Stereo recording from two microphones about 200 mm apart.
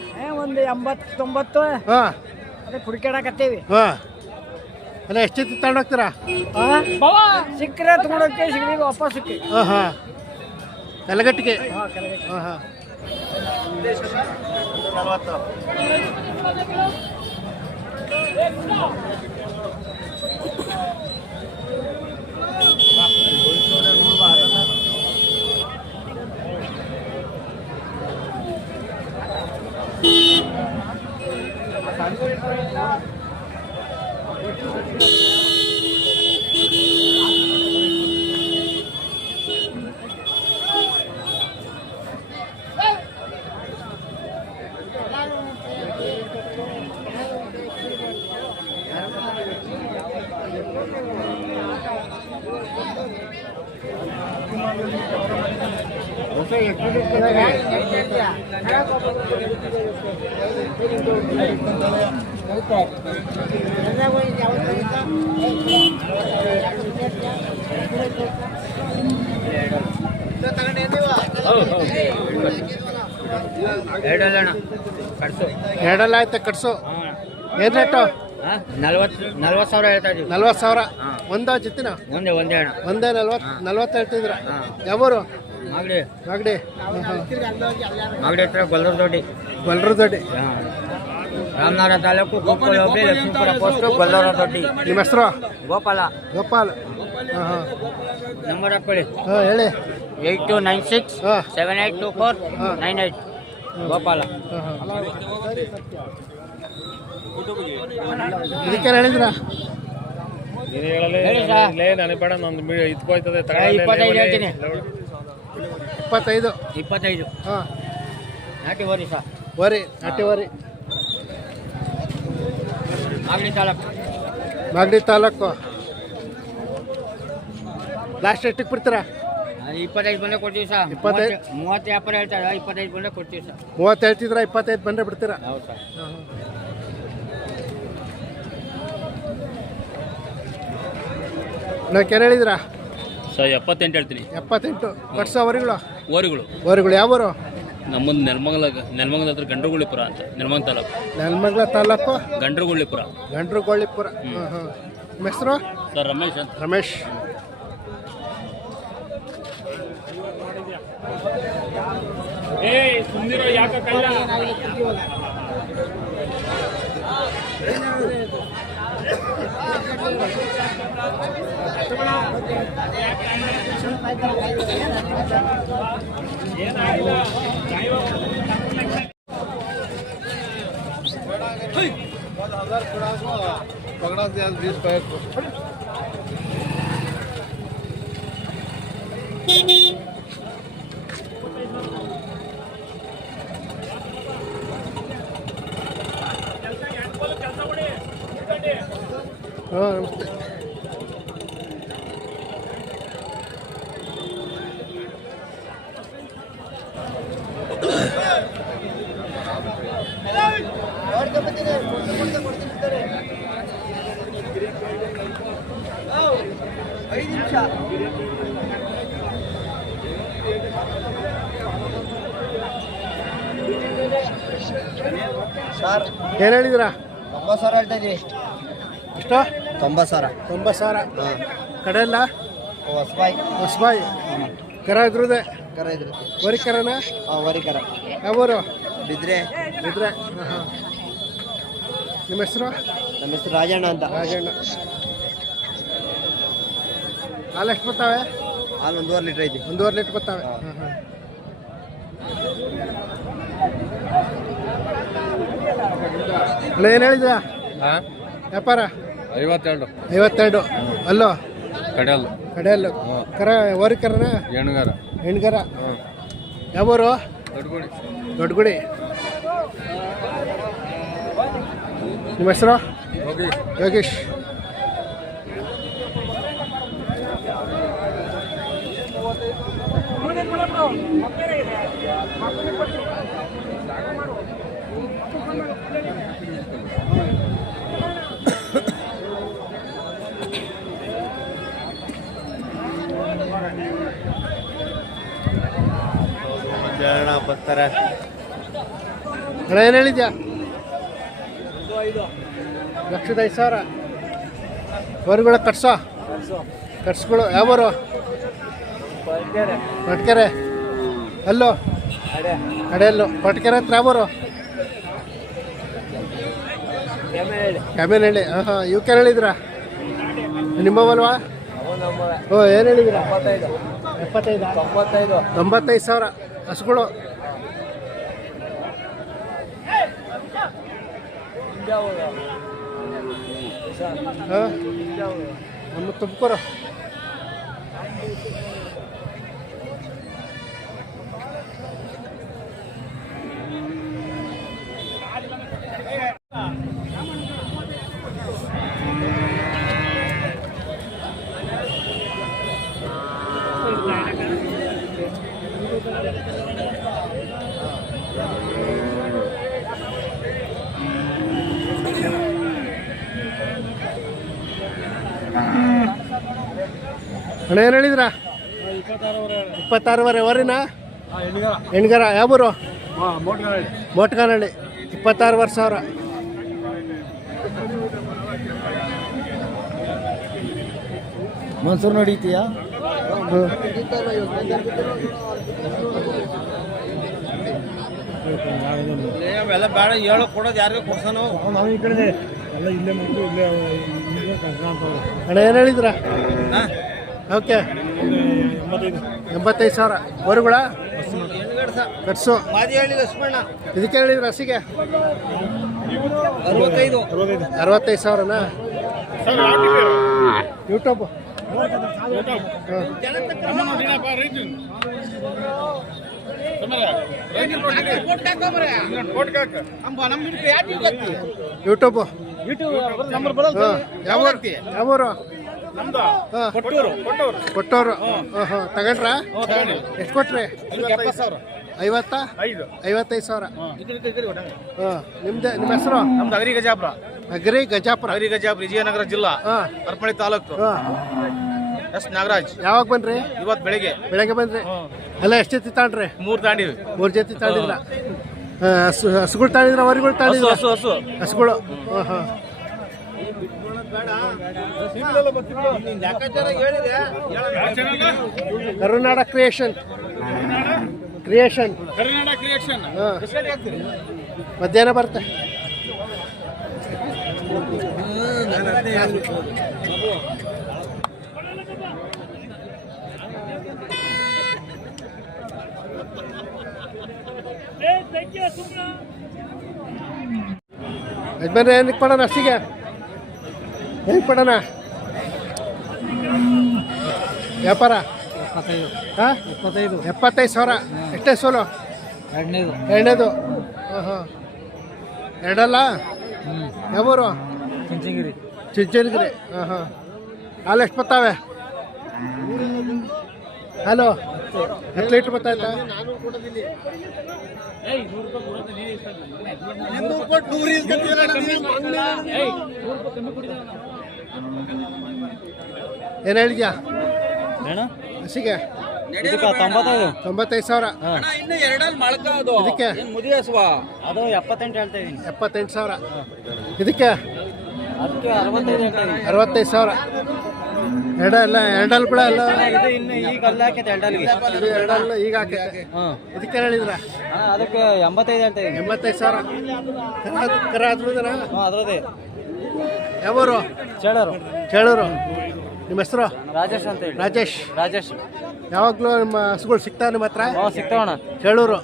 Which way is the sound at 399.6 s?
5° right (ahead or behind).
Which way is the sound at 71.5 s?
60° left (ahead or behind).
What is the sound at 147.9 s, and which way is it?
A man's voice, 55° left (ahead or behind).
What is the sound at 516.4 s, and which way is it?
Speech, 5° right (ahead or behind).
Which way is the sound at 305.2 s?
Centre (ahead or behind).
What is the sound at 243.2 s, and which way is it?
Speech, 40° right (ahead or behind).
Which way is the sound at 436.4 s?
10° left (ahead or behind).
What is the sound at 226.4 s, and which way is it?
Speech, 15° right (ahead or behind).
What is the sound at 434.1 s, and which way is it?
Speech, 20° right (ahead or behind).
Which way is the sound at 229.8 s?
50° right (ahead or behind).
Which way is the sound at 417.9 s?
50° right (ahead or behind).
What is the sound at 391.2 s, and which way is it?
Speech, 60° right (ahead or behind).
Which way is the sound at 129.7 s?
55° right (ahead or behind).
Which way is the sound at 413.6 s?
15° right (ahead or behind).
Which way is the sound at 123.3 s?
35° right (ahead or behind).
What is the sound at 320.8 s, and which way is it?
Speech, 5° right (ahead or behind).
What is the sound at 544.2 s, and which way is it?
Speech, 25° left (ahead or behind).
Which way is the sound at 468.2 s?
50° right (ahead or behind).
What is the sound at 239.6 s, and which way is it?
Speech, 10° right (ahead or behind).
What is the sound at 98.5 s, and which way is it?
A man's voice, 45° left (ahead or behind).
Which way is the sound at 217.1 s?
60° left (ahead or behind).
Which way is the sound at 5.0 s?
Centre (ahead or behind).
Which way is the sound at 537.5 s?
50° left (ahead or behind).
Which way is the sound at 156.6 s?
Centre (ahead or behind).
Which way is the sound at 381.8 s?
40° right (ahead or behind).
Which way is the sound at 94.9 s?
10° right (ahead or behind).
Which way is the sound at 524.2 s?
45° left (ahead or behind).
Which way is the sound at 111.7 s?
50° left (ahead or behind).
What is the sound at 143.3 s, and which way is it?
Speech, 50° left (ahead or behind).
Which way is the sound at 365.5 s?
60° left (ahead or behind).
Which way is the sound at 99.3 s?
5° left (ahead or behind).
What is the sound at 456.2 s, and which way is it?
A man's voice, 50° right (ahead or behind).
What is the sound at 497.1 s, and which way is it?
Speech, 25° left (ahead or behind).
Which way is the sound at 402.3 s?
20° right (ahead or behind).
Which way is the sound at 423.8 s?
Centre (ahead or behind).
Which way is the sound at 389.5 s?
60° right (ahead or behind).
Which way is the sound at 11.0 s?
5° right (ahead or behind).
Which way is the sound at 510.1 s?
55° left (ahead or behind).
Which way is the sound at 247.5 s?
5° right (ahead or behind).